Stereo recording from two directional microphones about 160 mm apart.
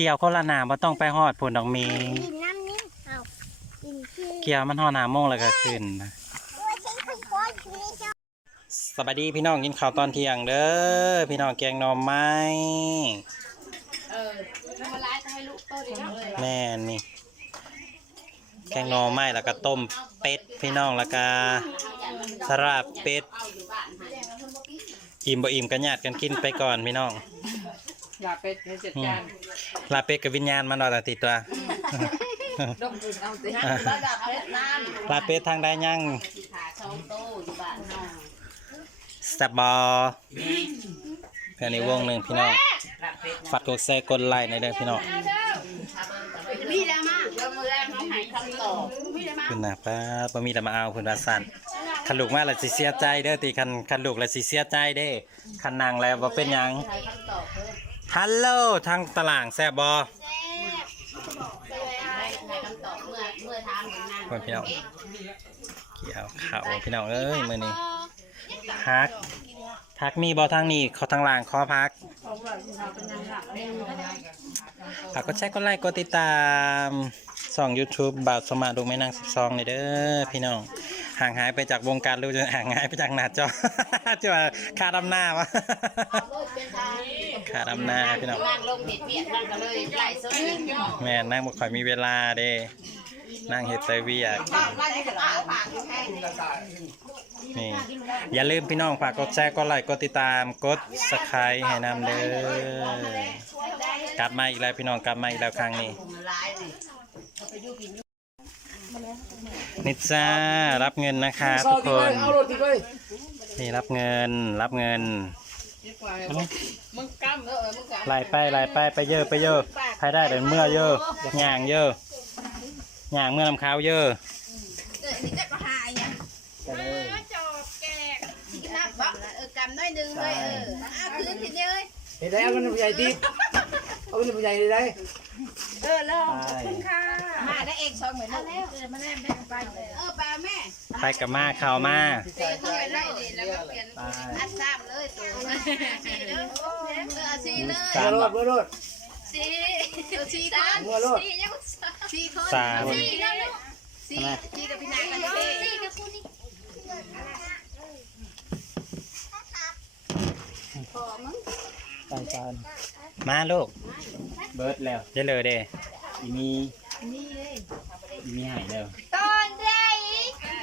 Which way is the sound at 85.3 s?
20° left (ahead or behind).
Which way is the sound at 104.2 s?
10° left (ahead or behind).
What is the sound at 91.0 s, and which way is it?
Speech, 10° left (ahead or behind).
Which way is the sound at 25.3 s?
Centre (ahead or behind).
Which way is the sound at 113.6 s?
Centre (ahead or behind).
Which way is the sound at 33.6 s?
10° left (ahead or behind).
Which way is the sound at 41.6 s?
15° left (ahead or behind).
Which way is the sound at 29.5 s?
5° left (ahead or behind).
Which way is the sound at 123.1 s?
25° left (ahead or behind).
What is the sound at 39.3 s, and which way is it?
Speech, 20° left (ahead or behind).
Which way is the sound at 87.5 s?
10° left (ahead or behind).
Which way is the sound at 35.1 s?
10° right (ahead or behind).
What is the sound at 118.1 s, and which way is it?
Speech, 20° left (ahead or behind).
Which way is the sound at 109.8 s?
5° left (ahead or behind).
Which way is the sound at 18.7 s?
5° left (ahead or behind).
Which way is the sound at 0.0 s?
5° left (ahead or behind).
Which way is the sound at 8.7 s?
10° left (ahead or behind).